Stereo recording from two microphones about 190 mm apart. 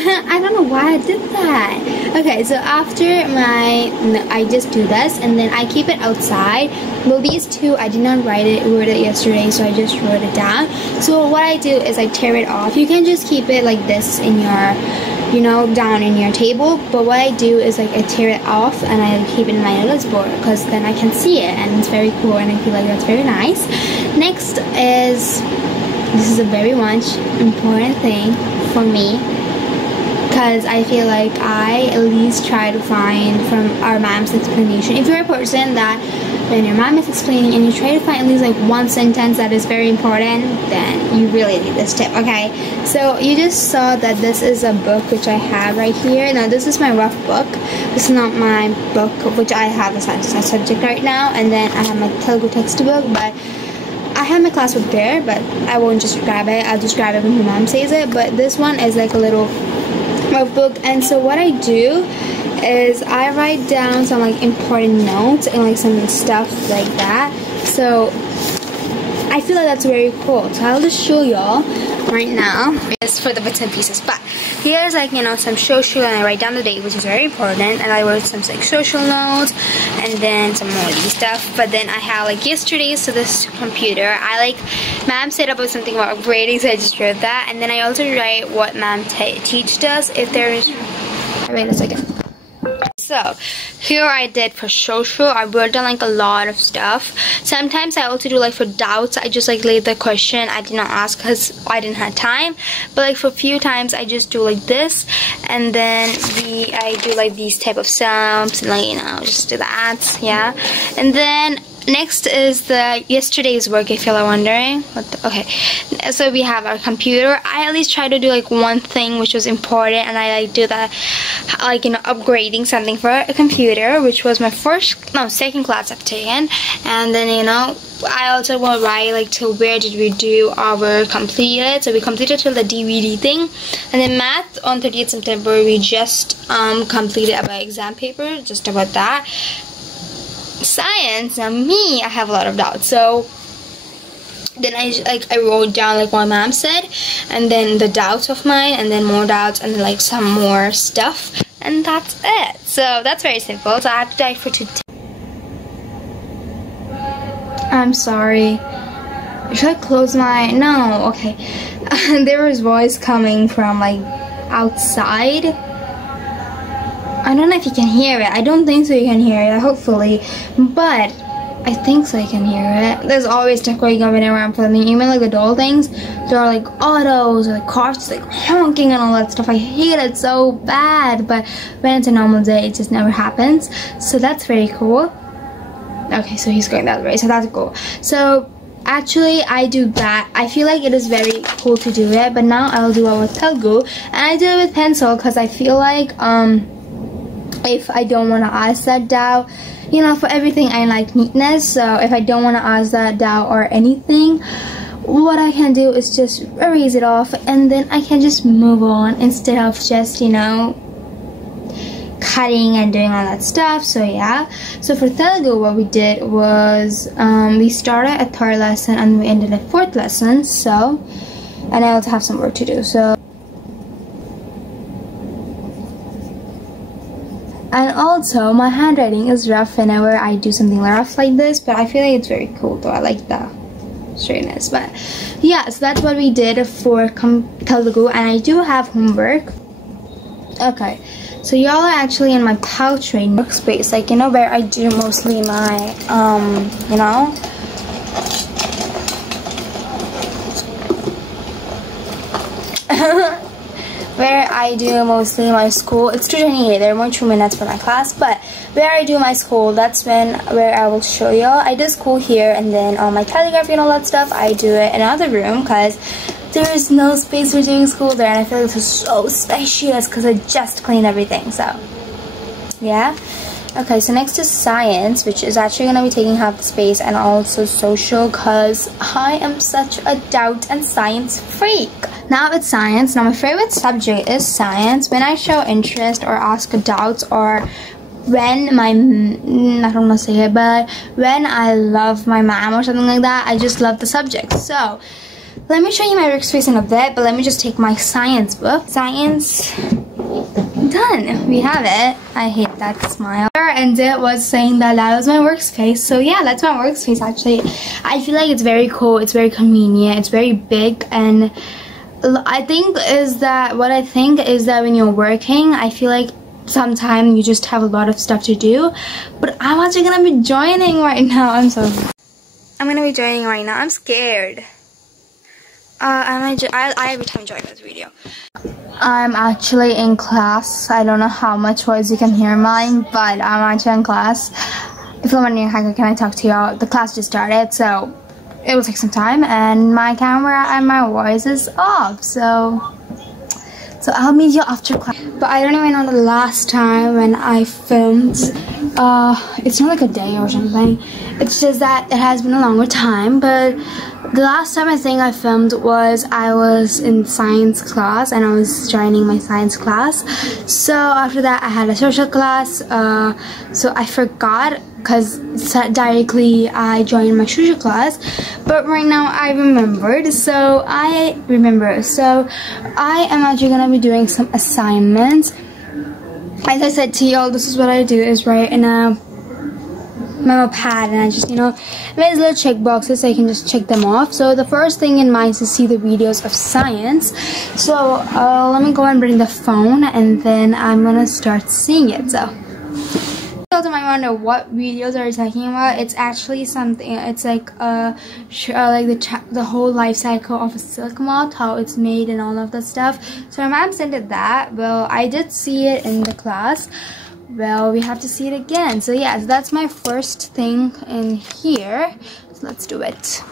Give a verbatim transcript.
I don't know why I did that. Okay, so after my, no, I just do this and then I keep it outside. Well, these two, I did not write it, wrote it yesterday, so I just wrote it down. So what I do is I tear it off. You can just keep it like this in your, you know, down in your table. But what I do is like I tear it off and I keep it in my notice board because then I can see it and it's very cool and I feel like that's very nice. Next is, this is a very much important thing for me, because I feel like I at least try to find from our mom's explanation. If you're a person that when your mom is explaining and you try to find at least like one sentence that is very important, then you really need this tip, okay? So you just saw that this is a book which I have right here. Now this is my rough book. This is not my book which I have as a subject right now. And then I have my Telugu textbook, but I have my class book there, but I won't just grab it. I'll just grab it when my mom says it. But this one is like a little rough book, and so what I do is I write down some like important notes and like some stuff like that. So I feel like that's very cool. So I'll just show y'all right now. It's for the bits and pieces, but here's like, you know, some social, and I write down the date, which is very important, and I wrote some like social notes and then some more of these stuff. But then I have like yesterday's to this computer. I like, ma'am said about something about grading, so I just wrote that. And then I also write what ma'am teached us if there's, wait a second. So here I did for social, I wrote down like a lot of stuff. Sometimes I also do like for doubts, I just like leave the question, I did not ask because I didn't have time. But like for a few times I just do like this, and then the I do like these type of sums and like, you know, just do the ads, yeah. And then next is the yesterday's work, if y'all are wondering. What the, okay, so we have our computer. I at least try to do like one thing which was important, and I like do that, like, you know, upgrading something for a computer, which was my first, no, second class I've taken. And then, you know, I also will write like till where did we do our completed. So we completed till the D V D thing, and then math on thirtieth September we just um completed our exam paper, just about that. Science, now me, I have a lot of doubts, so then I like I wrote down like what mom said, and then the doubts of mine, and then more doubts, and then like some more stuff, and that's it. So that's very simple. So I have to type for today. I'm sorry. Should I close my? No. Okay. There was voice coming from like outside. I don't know if you can hear it. I don't think so you can hear it, hopefully. But I think so you can hear it. There's always stuff going on whenever I'm filming. Even like the doll things. There are like autos or like cars like honking and all that stuff. I hate it so bad. But when it's a normal day, it just never happens. So that's very cool. Okay, so he's going that way. So that's cool. So actually I do that. I feel like it is very cool to do it. But now I'll do it with Telugu. And I do it with pencil because I feel like um if I don't want to ask that doubt, you know, for everything I like neatness. So if I don't want to ask that doubt or anything, what I can do is just erase it off, and then I can just move on instead of just, you know, cutting and doing all that stuff. So yeah, so for Telugu what we did was um, we started a third lesson and we ended a fourth lesson. So, and I also have some work to do. So And also my handwriting is rough whenever I do something rough like this, but I feel like it's very cool though. I like the straightness. But yeah, so that's what we did for Telugu, and I do have homework. Okay, so y'all are actually in my pouch right now, workspace, like, you know, where I do mostly my um you know where I do mostly my school. It's two twenty-eight, there are more two minutes for my class, but where I do my school, that's when where I will show y'all. I do school here, and then all my calligraphy and all that stuff, I do it in another room because there is no space for doing school there, and I feel like this is so spacious because I just cleaned everything. So yeah. Okay, so next is science, which is actually going to be taking half the space, and also social because I am such a doubt and science freak. Now it's science. Now my favorite subject is science. When I show interest or ask doubts, or when my, I don't want to say it, but when I love my mom or something like that, I just love the subject. So let me show you my workspace in a bit, but let me just take my science book. Science, done. We have it. I hate that smile. And it was saying that that was my workspace. So yeah, that's my workspace actually. I feel like it's very cool. It's very convenient. It's very big, and I think is that what I think is that when you're working, I feel like sometimes you just have a lot of stuff to do. But I'm actually gonna be joining right now. I'm so I'm gonna be joining right now. I'm scared. Uh, and I, I, I every time join this video. I'm actually in class. I don't know how much voice you can hear mine, but I'm actually in class. If you're wondering how can I talk to y'all, the class just started, so it will take some time, and my camera and my voice is off, so so I'll meet you after class. But I don't even know the last time when I filmed. Uh, it's not like a day or something. It's just that it has been a longer time, but the last time I think I filmed was I was in science class, and I was joining my science class. So after that I had a social class, uh, so I forgot because directly I joined my social class, but right now I remembered, so I remember. So I am actually gonna be doing some assignments. As I said to y'all, this is what I do, is write in a memo pad, and I just, you know, there's little check boxes so I can just check them off. So the first thing in mind is to see the videos of science. So uh, let me go and bring the phone, and then I'm gonna start seeing it. So you might wonder what videos are we talking about. It's actually something, it's like uh, uh like the the whole life cycle of a silk moth, how it's made and all of that stuff. So my mom sent it that. Well, I did see it in the class. Well, we have to see it again. So yeah, so that's my first thing in here. So let's do it.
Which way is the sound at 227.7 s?
10° left (ahead or behind).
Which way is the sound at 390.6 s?
5° right (ahead or behind).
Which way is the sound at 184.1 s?
Centre (ahead or behind).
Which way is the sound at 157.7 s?
Centre (ahead or behind).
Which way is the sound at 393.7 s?
5° right (ahead or behind).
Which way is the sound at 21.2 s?
Centre (ahead or behind).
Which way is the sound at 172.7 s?
Centre (ahead or behind).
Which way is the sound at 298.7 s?
5° left (ahead or behind).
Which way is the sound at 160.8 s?
5° left (ahead or behind).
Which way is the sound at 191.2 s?
15° left (ahead or behind).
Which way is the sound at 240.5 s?
10° left (ahead or behind).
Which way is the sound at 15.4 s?
Centre (ahead or behind).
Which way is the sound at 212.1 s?
5° left (ahead or behind).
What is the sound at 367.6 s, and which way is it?
A woman's voice, centre (ahead or behind).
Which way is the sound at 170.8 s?
Centre (ahead or behind).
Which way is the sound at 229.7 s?
15° left (ahead or behind).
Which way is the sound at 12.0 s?
Centre (ahead or behind).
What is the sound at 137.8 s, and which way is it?
Speech, 5° left (ahead or behind).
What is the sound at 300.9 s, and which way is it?
A woman's voice, centre (ahead or behind).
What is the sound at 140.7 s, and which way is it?
Speech, 5° left (ahead or behind).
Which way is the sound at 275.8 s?
5° right (ahead or behind).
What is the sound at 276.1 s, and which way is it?
A woman's voice, 5° right (ahead or behind).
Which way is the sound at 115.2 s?
Centre (ahead or behind).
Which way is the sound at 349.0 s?
20° left (ahead or behind).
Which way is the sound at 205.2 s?
10° left (ahead or behind).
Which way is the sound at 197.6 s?
10° left (ahead or behind).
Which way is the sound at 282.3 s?
Centre (ahead or behind).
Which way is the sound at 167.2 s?
Centre (ahead or behind).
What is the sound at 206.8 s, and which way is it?
A woman's voice, 10° left (ahead or behind).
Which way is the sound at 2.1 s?
Centre (ahead or behind).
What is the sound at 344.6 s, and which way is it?
A woman's voice, centre (ahead or behind).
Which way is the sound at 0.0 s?
Centre (ahead or behind).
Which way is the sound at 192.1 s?
5° left (ahead or behind).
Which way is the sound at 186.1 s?
Centre (ahead or behind).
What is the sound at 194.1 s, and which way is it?
A woman's voice, centre (ahead or behind).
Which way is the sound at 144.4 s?
5° left (ahead or behind).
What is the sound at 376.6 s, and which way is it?
A woman's voice, 5° left (ahead or behind).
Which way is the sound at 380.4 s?
5° right (ahead or behind).